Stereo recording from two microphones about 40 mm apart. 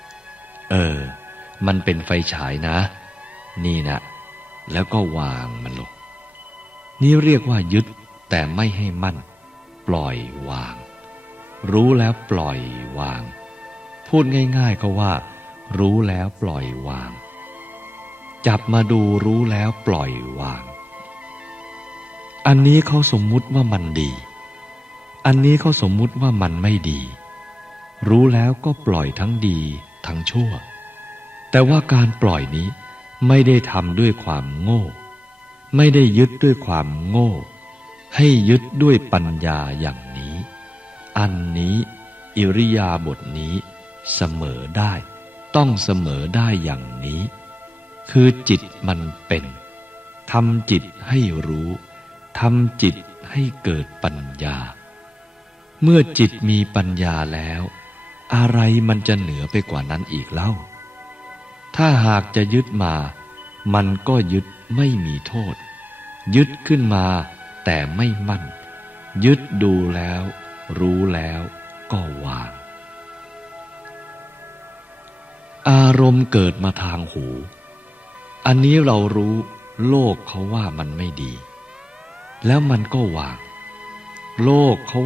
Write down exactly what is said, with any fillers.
เออมันเป็นไฟฉายนะนี่นะแล้วก็วางมันลงนี่เรียกว่ายึดแต่ไม่ให้มั่นปล่อยวางรู้แล้วปล่อยวางพูดง่ายๆก็ว่ารู้แล้วปล่อยวางจับมาดูรู้แล้วปล่อยวางอันนี้เขาสมมุติว่ามันดีอันนี้เขาสมมุติว่ามันไม่ดีรู้แล้วก็ปล่อยทั้งดีทั้งชั่วแต่ว่าการปล่อยนี้ไม่ได้ทำด้วยความโง่ไม่ได้ยึดด้วยความโง่ให้ยึดด้วยปัญญาอย่างนี้อันนี้อิริยาบถนี้เสมอได้ต้องเสมอได้อย่างนี้คือจิตมันเป็นทำจิตให้รู้ทำจิตให้เกิดปัญญาเมื่อจิตมีปัญญาแล้วอะไรมันจะเหนือไปกว่านั้นอีกเล่าถ้าหากจะยึดมามันก็ยึดไม่มีโทษยึดขึ้นมาแต่ไม่มั่นยึดดูแล้วรู้แล้วก็วางอารมณ์เกิดมาทางหูอันนี้เรารู้โลกเขาว่ามันไม่ดีแล้วมันก็วางโลกเขา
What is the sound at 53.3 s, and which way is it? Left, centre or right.
A man's voice, right.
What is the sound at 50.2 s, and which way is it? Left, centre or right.
Speech, right.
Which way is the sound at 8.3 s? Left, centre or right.
Right.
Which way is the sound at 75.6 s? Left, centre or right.
Right.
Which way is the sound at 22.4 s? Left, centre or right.
Right.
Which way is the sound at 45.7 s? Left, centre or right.
Right.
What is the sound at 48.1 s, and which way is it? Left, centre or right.
A man's voice, right.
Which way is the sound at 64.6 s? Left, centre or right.
Right.